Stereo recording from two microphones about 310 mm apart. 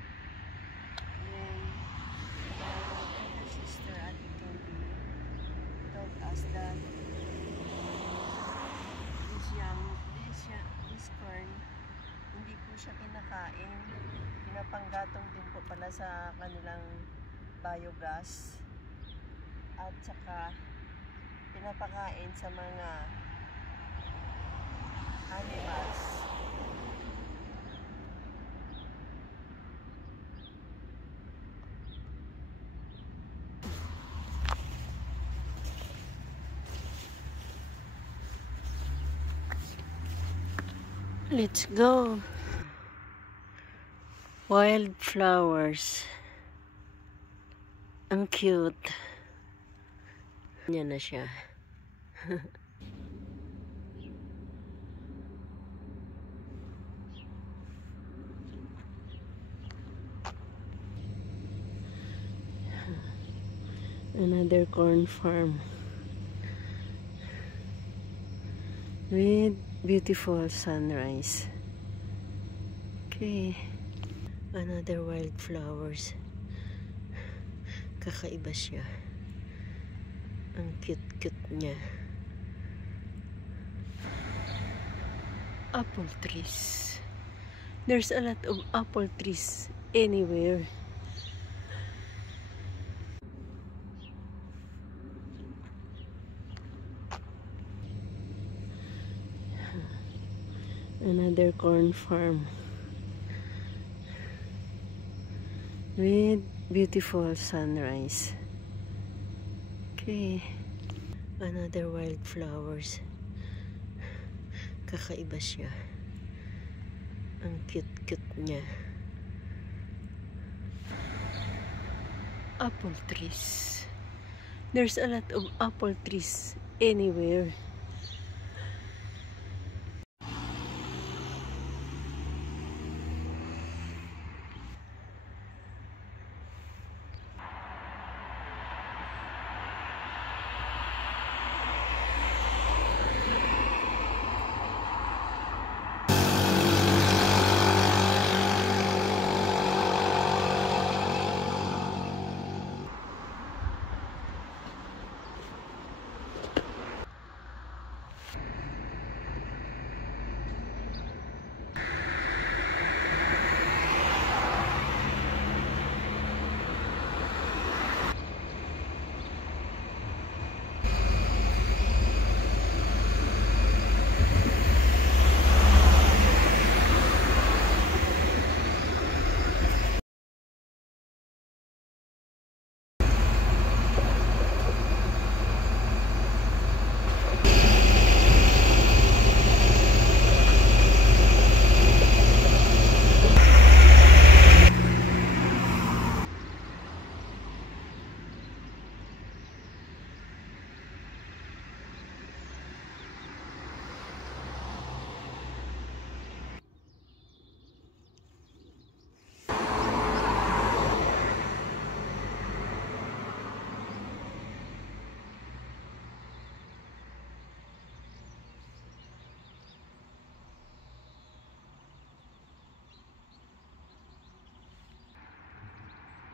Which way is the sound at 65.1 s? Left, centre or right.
Left.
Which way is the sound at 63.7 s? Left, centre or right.
Centre.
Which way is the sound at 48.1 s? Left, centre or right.
Centre.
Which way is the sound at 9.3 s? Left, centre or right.
Centre.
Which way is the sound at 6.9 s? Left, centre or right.
Right.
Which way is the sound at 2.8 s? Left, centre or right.
Centre.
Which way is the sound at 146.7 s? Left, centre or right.
Centre.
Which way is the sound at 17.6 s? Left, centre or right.
Centre.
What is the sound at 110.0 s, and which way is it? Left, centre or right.
A woman's voice, centre.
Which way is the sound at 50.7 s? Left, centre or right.
Centre.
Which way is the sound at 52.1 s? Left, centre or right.
Centre.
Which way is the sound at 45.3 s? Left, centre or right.
Centre.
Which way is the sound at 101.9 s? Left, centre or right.
Left.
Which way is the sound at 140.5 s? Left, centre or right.
Centre.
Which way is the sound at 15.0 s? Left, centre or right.
Centre.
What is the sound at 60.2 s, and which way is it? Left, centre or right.
Vehicle, centre.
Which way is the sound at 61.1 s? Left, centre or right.
Right.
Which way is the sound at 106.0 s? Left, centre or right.
Centre.